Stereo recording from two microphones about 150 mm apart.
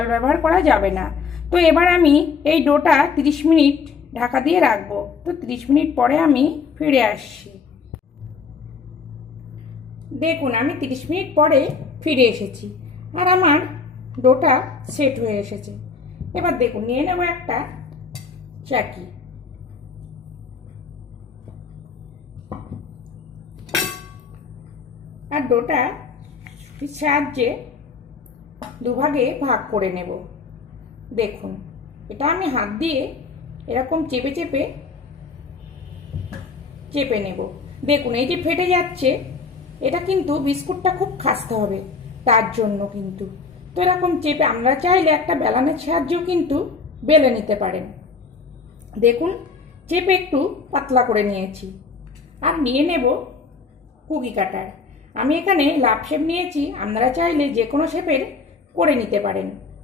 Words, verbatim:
ব্যবহার করা যাবে না। তো এবার আমি এই ডোটা তিরিশ মিনিট ঢাকা দিয়ে রাখবো। তো তিরিশ মিনিট পরে আমি ফিরে আসছি। দেখুন আমি তিরিশ মিনিট পরে ফিরে এসেছি আর আমার ডোটা সেট হয়ে এসেছে। এবার দেখুন নিয়ে নেব একটা চাকি। আর ডোটা সাহায্যে দুভাগে ভাগ করে নেব। দেখুন এটা আমি হাত দিয়ে এরকম চেপে চেপে চেপে নেব। দেখুন এই যে ফেটে যাচ্ছে, এটা কিন্তু বিস্কুটটা খুব খাস্তে হবে তার জন্য কিন্তু। তো এরকম চেপে আমরা চাইলে একটা বেলনের সাহায্যেও কিন্তু বেলে নিতে পারেন। দেখুন চেপে একটু পাতলা করে নিয়েছি। আর নিয়ে নেব কুকি কাটার। আমি এখানে লাভ শেপ নিয়েছি, আপনারা চাইলে যে কোনো শেপের করে নিতে পারেন।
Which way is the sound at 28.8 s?
45° right (ahead or behind).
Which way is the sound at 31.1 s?
40° right (ahead or behind).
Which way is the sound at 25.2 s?
50° right (ahead or behind).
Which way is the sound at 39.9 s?
45° right (ahead or behind).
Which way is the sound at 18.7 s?
35° right (ahead or behind).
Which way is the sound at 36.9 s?
40° right (ahead or behind).